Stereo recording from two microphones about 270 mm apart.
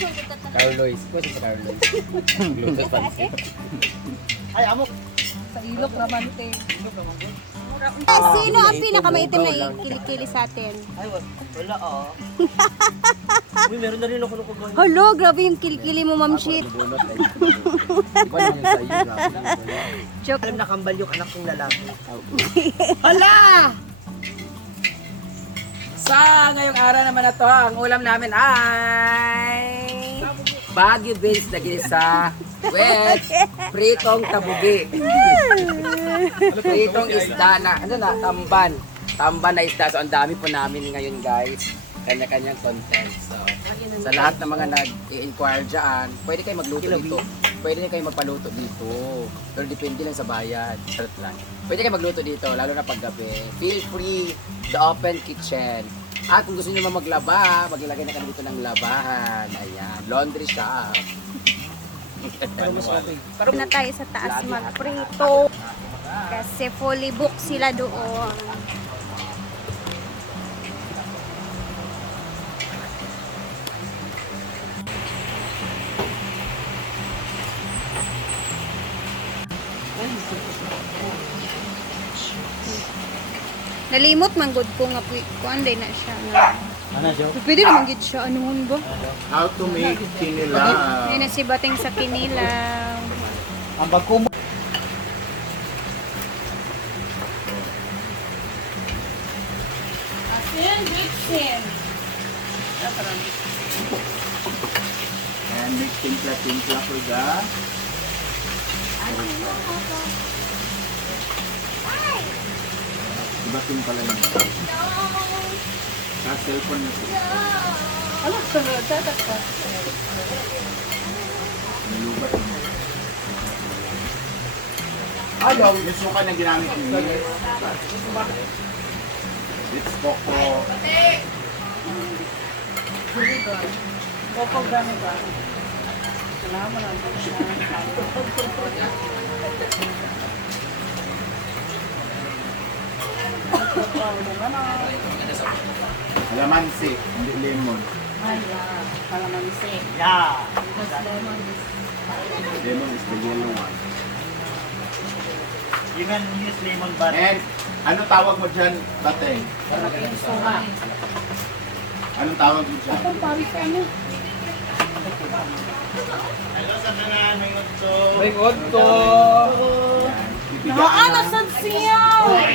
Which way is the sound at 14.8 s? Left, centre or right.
Centre.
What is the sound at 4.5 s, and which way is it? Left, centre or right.
Speech, right.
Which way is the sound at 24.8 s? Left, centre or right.
Right.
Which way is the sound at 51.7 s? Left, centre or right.
Centre.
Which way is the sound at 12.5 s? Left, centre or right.
Centre.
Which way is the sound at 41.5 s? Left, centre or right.
Right.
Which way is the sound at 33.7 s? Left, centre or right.
Centre.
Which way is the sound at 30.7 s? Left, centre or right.
Centre.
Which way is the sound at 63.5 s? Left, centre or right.
Centre.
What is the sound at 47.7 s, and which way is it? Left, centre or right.
Speech, centre.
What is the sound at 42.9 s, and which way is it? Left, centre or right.
Stir, right.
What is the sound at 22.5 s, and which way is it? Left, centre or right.
Speech, centre.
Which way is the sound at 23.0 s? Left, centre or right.
Right.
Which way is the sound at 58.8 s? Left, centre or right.
Centre.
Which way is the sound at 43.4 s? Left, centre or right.
Right.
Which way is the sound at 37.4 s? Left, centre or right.
Centre.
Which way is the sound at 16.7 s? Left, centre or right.
Left.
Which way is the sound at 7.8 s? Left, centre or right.
Right.